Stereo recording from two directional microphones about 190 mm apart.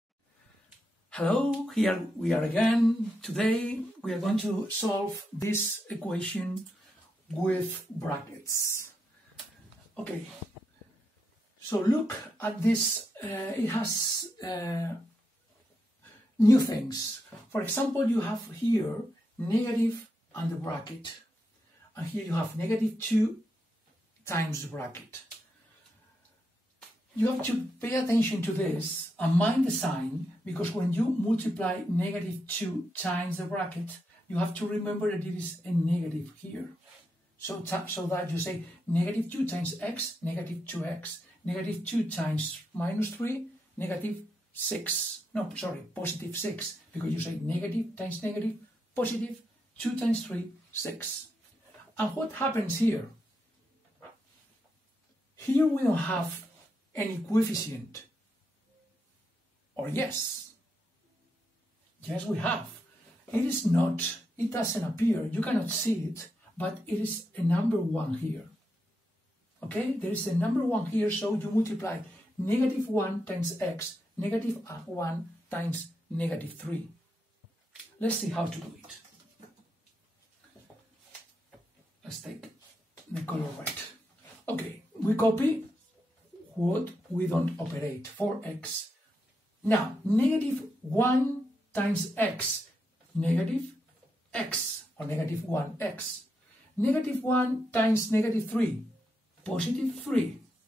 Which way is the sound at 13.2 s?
10° left (ahead or behind).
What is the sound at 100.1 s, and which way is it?
Speech, 10° left (ahead or behind).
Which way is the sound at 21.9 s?
10° left (ahead or behind).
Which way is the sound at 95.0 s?
10° left (ahead or behind).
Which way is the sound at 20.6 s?
20° left (ahead or behind).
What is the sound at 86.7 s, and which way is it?
Speech, 10° left (ahead or behind).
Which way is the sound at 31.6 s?
10° left (ahead or behind).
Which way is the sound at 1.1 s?
5° left (ahead or behind).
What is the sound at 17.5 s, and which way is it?
Speech, 15° left (ahead or behind).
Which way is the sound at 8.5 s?
15° left (ahead or behind).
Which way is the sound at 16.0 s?
15° left (ahead or behind).